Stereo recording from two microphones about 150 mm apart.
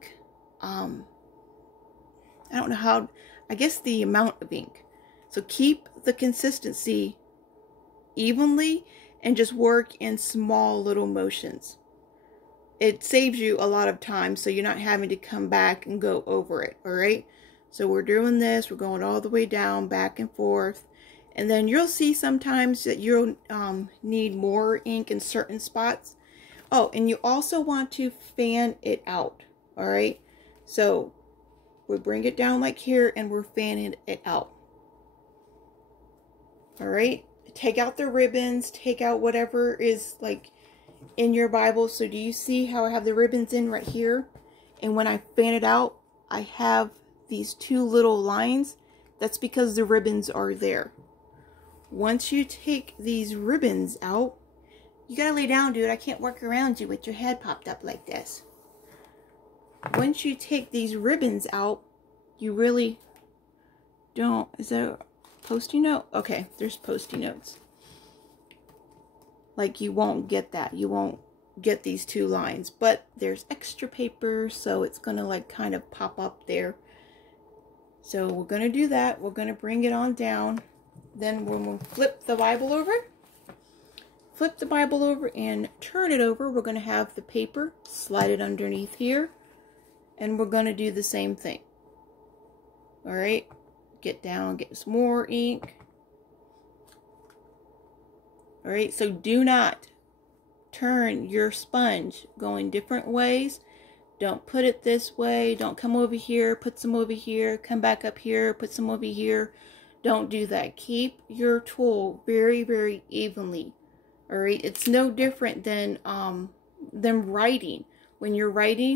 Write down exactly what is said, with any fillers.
um, I don't know how, I guess the amount of ink. So keep the consistency evenly and just work in small little motions. It saves you a lot of time, so you're not having to come back and go over it, all right? So we're doing this, we're going all the way down, back and forth. And then you'll see sometimes that you'll um, need more ink in certain spots. Oh, and you also want to fan it out, all right? So we bring it down like here, and we're fanning it out. All right? Take out the ribbons, take out whatever is like in your Bible. So do you see how I have the ribbons in right here? And when I fan it out, I have these two little lines. That's because the ribbons are there. Once you take these ribbons out, you gotta lay down, dude. I can't work around you with your head popped up like this. Once you take these ribbons out, you really don't, is there a Post-it note? Okay, there's Post-it notes. Like, you won't get that. You won't get these two lines, but there's extra paper, so it's gonna like kind of pop up there. So we're gonna do that. We're gonna bring it on down. Then when we'll flip the Bible over, flip the Bible over and turn it over, we're gonna have the paper, slide it underneath here, and we're gonna do the same thing. All right, get down, get some more ink. All right, so do not turn your sponge going different ways. Don't put it this way. Don't come over here, put some over here, come back up here, put some over here. Don't do that. Keep your tool very, very evenly. All right, it's no different than um, than writing. When you're writing,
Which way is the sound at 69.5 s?
30° left (ahead or behind).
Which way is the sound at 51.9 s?
60° left (ahead or behind).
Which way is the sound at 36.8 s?
55° left (ahead or behind).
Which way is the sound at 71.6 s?
60° left (ahead or behind).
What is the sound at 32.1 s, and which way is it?
Speech, 40° left (ahead or behind).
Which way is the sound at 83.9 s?
55° left (ahead or behind).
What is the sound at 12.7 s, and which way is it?
Speech, 65° left (ahead or behind).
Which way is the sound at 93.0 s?
55° left (ahead or behind).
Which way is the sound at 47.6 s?
25° left (ahead or behind).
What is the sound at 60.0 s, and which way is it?
A woman's voice, 65° left (ahead or behind).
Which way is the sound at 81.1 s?
65° left (ahead or behind).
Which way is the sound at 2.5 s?
65° left (ahead or behind).